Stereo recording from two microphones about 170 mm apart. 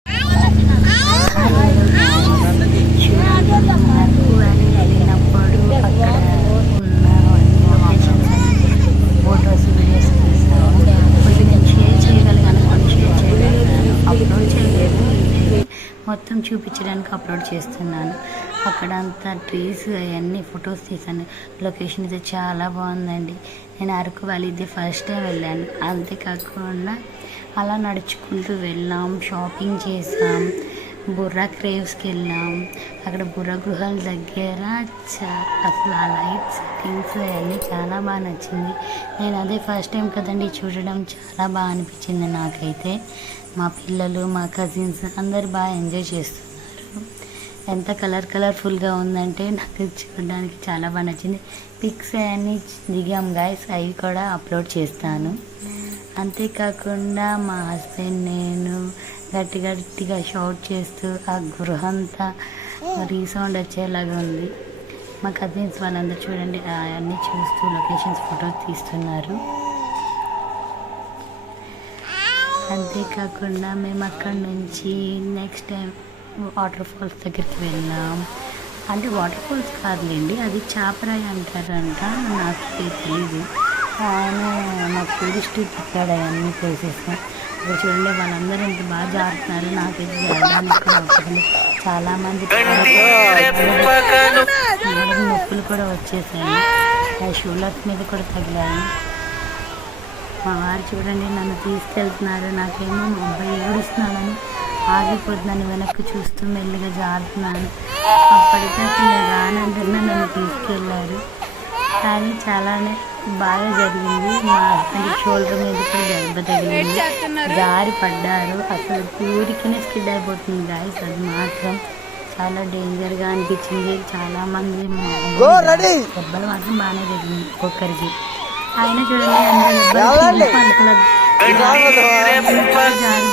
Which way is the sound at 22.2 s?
15° right (ahead or behind).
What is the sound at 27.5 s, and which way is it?
A woman's voice, 25° right (ahead or behind).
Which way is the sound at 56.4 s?
25° right (ahead or behind).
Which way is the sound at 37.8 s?
20° right (ahead or behind).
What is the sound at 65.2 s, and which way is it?
Speech, 20° right (ahead or behind).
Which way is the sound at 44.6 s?
25° right (ahead or behind).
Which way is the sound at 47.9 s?
25° right (ahead or behind).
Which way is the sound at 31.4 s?
25° right (ahead or behind).